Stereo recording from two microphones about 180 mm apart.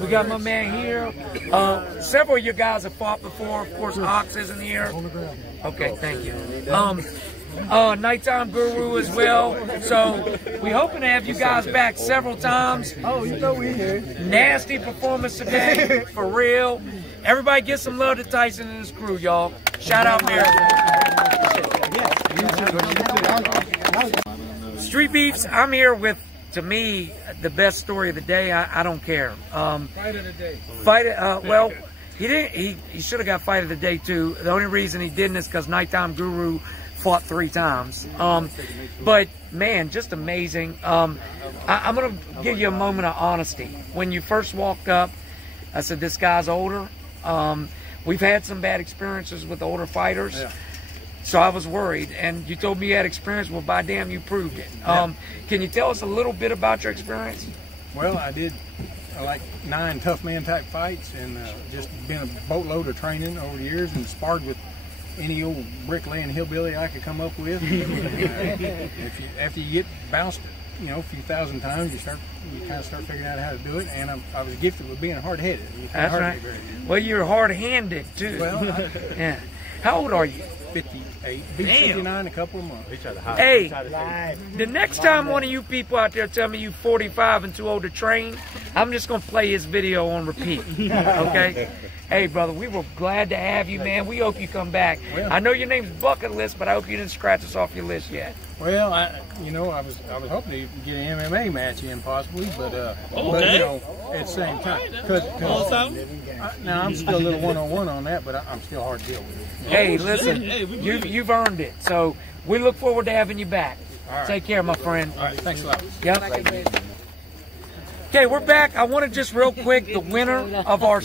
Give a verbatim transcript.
We got my man here. Uh, several of you guys have fought before. Of course, Ox isn't here. Okay, thank you. Um, uh, Nighttime Guru as well. So we're hoping to have you guys back several times. Oh, you know we here. Nasty performance today, for real. Everybody get some love to Tyson and his crew, y'all. Shout out Miracle. Street Beefs, I'm here with, to me, the best story of the day. I, I don't care. Um, fight of the day. Fight. Uh, well, he didn't. He, he should have got fight of the day too. The only reason he didn't is because Nighttime Guru fought three times. Um, but man, just amazing. Um, I, I'm gonna give you a moment of honesty. When you first walked up, I said, "This guy's older." Um, we've had some bad experiences with older fighters. Yeah. So I was worried, and you told me you had experience. Well, by damn, you proved it. Um, yeah. Can you tell us a little bit about your experience? Well, I did uh, like nine tough man type fights, and uh, just been a boatload of training over the years, and sparred with any old bricklaying hillbilly I could come up with. if you, after you get bounced, you know, a few thousand times, you start, you kind of start figuring out how to do it. And I, I was gifted with being hard-headed. That's hard right. Well, you're hard-handed too. Well, I, yeah. How old are you? fifty-eight. Be fifty-nine in a couple of months. Hey, the next time one of you people out there tell me you forty-five and too old to train, I'm just going to play his video on repeat. Okay? Hey, brother, we were glad to have you, man. We hope you come back. Well, I know your name's Bucket List, but I hope you didn't scratch us off your list yet. Well, I, you know, I was I was hoping to get an M M A match in possibly, but uh, okay. but you know, at the same time, because now I'm still a little one-on-one on that, but I, I'm still hard to deal with. Hey, listen, you you've earned it, so we look forward to having you back. All right. Take care, my friend. All right, thanks a lot. Yep. Okay, we're back. I want to just real quick, the winner of our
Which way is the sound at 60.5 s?
20° left (ahead or behind).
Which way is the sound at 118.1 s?
10° right (ahead or behind).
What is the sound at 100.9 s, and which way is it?
Speech, 15° left (ahead or behind).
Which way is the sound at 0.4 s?
5° left (ahead or behind).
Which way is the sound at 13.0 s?
15° right (ahead or behind).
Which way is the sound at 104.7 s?
35° left (ahead or behind).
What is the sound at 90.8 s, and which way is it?
Speech, 15° left (ahead or behind).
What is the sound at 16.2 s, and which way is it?
A man's voice, 10° left (ahead or behind).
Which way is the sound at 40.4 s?
5° right (ahead or behind).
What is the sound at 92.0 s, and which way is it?
Speech, 10° right (ahead or behind).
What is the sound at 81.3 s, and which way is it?
Speech, 20° left (ahead or behind).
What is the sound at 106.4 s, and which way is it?
Speech, 20° left (ahead or behind).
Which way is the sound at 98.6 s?
25° left (ahead or behind).